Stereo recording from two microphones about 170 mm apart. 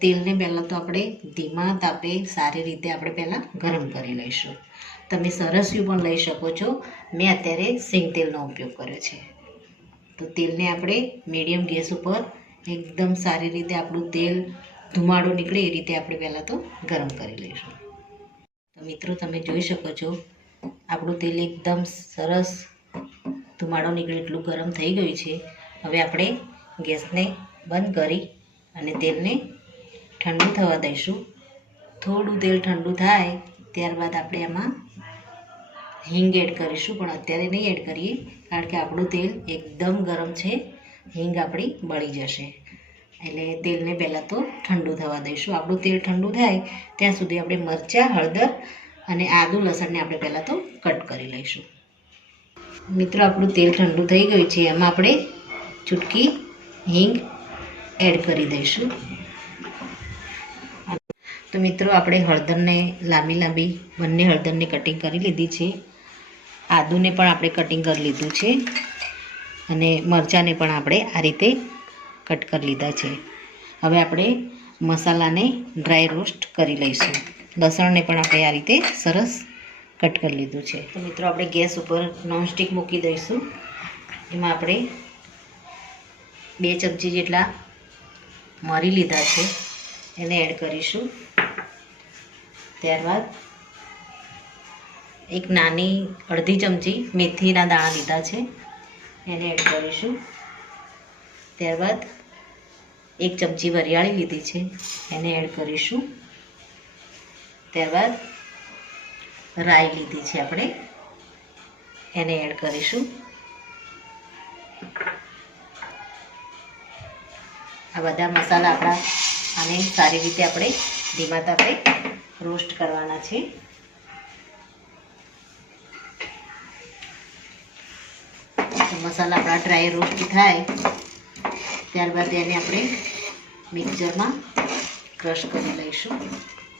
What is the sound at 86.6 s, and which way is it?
Speech, 55° right (ahead or behind).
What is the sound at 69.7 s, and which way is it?
Speech, 70° right (ahead or behind).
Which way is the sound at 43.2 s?
70° right (ahead or behind).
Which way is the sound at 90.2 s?
65° right (ahead or behind).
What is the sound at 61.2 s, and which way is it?
Speech, 80° right.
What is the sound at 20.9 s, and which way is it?
A woman's voice, 60° right (ahead or behind).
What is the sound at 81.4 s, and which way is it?
Speech, 55° right (ahead or behind).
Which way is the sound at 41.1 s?
55° right (ahead or behind).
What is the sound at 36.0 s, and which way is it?
Speech, 70° right (ahead or behind).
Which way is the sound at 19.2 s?
70° right (ahead or behind).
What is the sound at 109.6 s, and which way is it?
Speech, 90° right.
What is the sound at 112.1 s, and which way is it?
Speech, 60° right (ahead or behind).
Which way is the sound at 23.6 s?
85° right.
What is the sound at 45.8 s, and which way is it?
Speech, 65° right (ahead or behind).